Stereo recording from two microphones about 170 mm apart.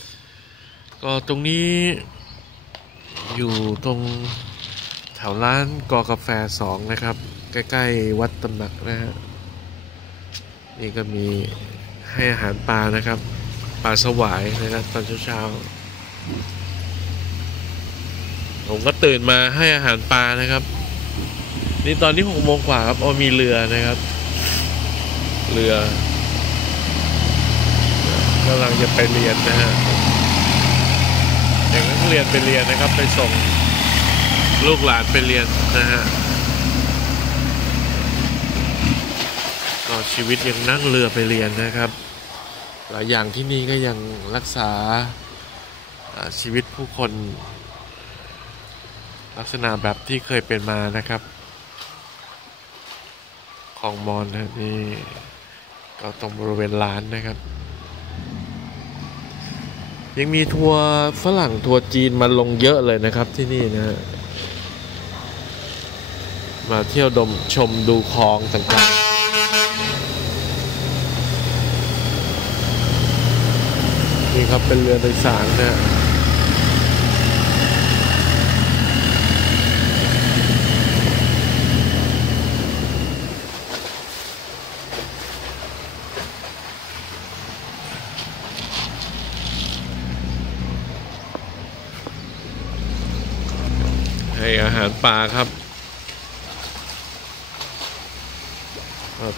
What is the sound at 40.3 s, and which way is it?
Speech, 10° left (ahead or behind).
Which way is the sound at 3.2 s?
10° left (ahead or behind).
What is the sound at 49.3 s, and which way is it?
Speech, 10° left (ahead or behind).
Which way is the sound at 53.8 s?
10° left (ahead or behind).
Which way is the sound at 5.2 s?
15° left (ahead or behind).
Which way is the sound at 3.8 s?
20° left (ahead or behind).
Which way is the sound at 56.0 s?
5° left (ahead or behind).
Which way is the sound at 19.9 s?
5° right (ahead or behind).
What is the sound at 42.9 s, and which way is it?
Speech, 25° left (ahead or behind).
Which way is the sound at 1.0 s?
5° left (ahead or behind).